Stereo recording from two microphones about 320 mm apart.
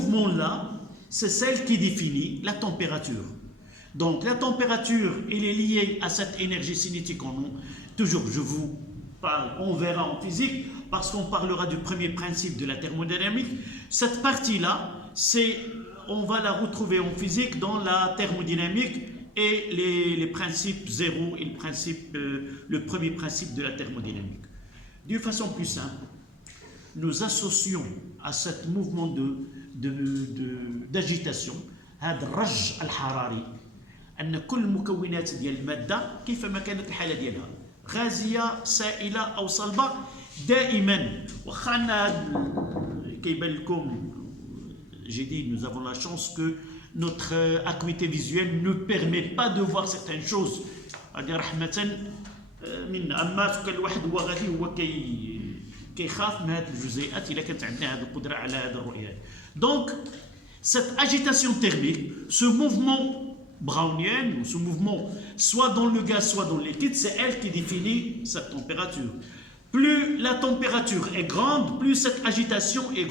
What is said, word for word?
mouvement-là, c'est celle qui définit la température. Donc la température, elle est liée à cette énergie cinétique en nous. Toujours, je vous parle, on verra en physique, parce qu'on parlera du premier principe de la thermodynamique. Cette partie-là, c'est, on va la retrouver en physique dans la thermodynamique et les, les principes zéro et le, principe, euh, le premier principe de la thermodynamique. D'une façon plus simple, nous associons à ce mouvement de, de, de, d'agitation هذا الرج الحراري أن كل مكونات ديال المادة كيفما كانت الحالة ديالها غازية سائلة أو صلبة دائما واخا كيبان لكم j'ai dit nous avons la chance que notre acuité visuelle ne permet pas de voir certaines choses هذه رحمة منا أما كل واحد هو غادي هو كي كيخاف من هذه الجزيئات إلا كانت عندنا هذه القدرة على هذه الرؤية. Donc cette agitation thermique, ce mouvement brownien ou ce mouvement soit dans le gaz soit dans le liquide, c'est elle qui définit cette température. Plus la température est grande, plus cette agitation est grande.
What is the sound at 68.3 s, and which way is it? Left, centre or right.
A man's voice, centre.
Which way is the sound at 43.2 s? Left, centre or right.
Centre.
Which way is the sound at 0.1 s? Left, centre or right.
Centre.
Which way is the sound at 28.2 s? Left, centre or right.
Centre.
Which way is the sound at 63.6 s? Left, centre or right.
Centre.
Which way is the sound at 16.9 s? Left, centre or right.
Centre.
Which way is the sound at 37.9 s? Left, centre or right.
Centre.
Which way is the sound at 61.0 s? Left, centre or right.
Centre.